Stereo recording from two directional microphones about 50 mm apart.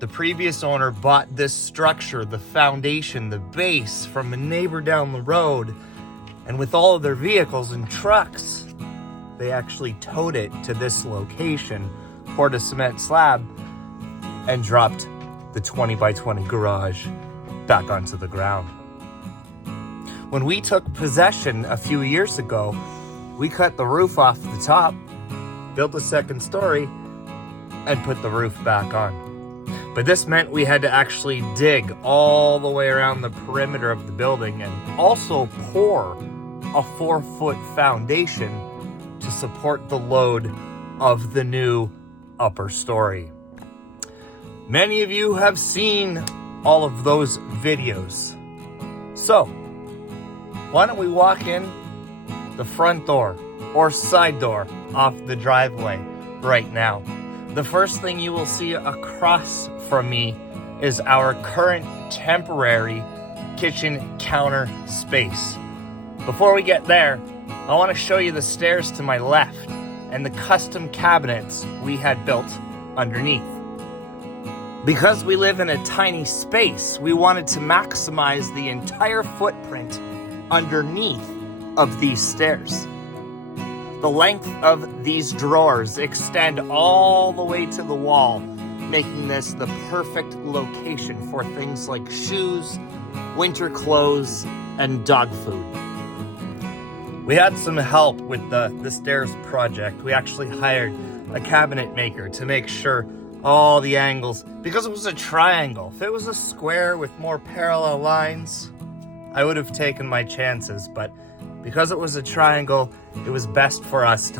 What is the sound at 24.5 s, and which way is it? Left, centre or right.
Speech, left.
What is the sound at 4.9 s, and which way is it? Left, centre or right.
Speech, left.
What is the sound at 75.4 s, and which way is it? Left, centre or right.
Speech, left.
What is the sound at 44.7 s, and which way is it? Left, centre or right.
Speech, left.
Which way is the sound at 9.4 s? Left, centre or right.
Left.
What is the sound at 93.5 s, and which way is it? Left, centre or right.
Speech, left.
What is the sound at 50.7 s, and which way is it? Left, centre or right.
Speech, left.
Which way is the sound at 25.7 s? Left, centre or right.
Left.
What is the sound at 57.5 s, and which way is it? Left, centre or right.
Speech, left.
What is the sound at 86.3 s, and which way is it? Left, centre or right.
Speech, left.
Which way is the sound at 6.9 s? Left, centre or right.
Left.